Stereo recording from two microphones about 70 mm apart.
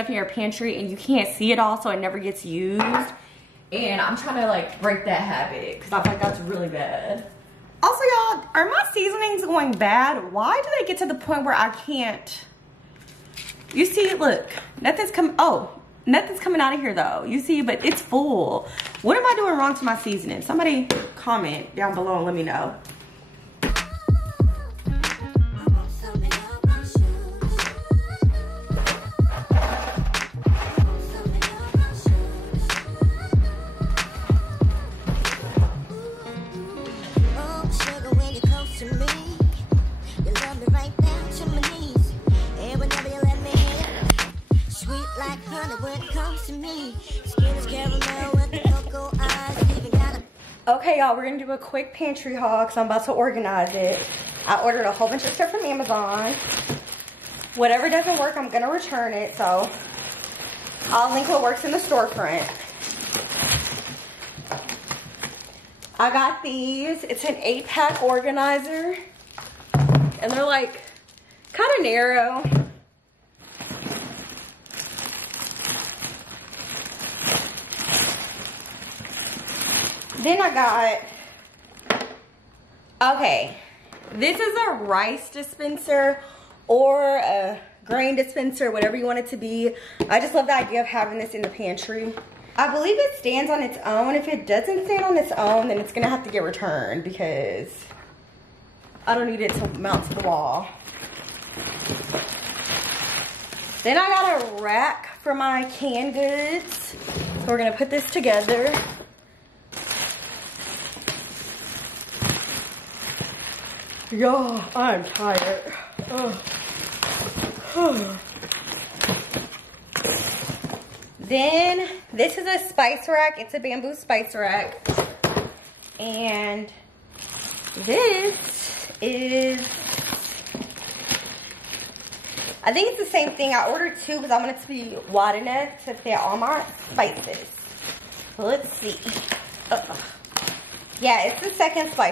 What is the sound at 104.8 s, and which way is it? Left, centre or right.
A woman's voice, centre.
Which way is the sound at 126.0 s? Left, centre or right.
Right.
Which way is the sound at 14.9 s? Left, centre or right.
Centre.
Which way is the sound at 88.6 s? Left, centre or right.
Centre.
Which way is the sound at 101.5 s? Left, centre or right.
Right.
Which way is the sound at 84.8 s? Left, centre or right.
Centre.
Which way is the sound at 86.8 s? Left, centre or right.
Centre.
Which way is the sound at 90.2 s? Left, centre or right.
Right.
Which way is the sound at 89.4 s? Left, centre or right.
Centre.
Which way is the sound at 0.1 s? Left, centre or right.
Centre.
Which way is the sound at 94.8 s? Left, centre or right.
Right.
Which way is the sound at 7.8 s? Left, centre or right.
Centre.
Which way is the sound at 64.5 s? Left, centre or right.
Right.